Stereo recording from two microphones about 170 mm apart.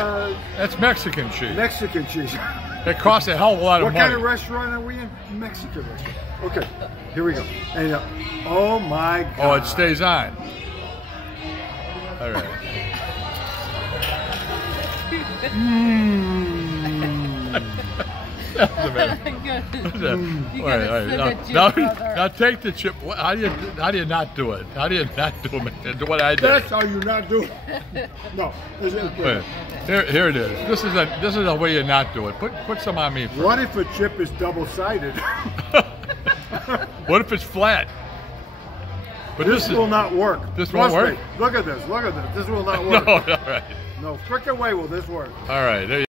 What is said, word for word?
Uh, That's Mexican cheese. Mexican cheese. It costs a hell of a lot of what money. What kind of restaurant are we in? Mexican restaurant. Okay, here we go. And uh, oh my God. Oh, it stays on. All right. Mmm. mm. All right, all right. Now, now, now take the chip. How do you how do you not do it? How do you not do it? What I did. That's how you not do it. No, this is good. Here, here it is. This is a this is a way you not do it. Put put some on me first. What if a chip is double sided? What if it's flat? But this, this will is, not work. This Trust won't work. Me. Look at this. Look at this. This will not work. No, all right. No, frick away will this work. All right. There you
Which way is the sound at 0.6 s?
5° right (ahead or behind).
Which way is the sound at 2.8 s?
5° right (ahead or behind).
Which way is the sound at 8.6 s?
5° right (ahead or behind).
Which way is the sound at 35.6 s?
Centre (ahead or behind).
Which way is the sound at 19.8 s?
5° right (ahead or behind).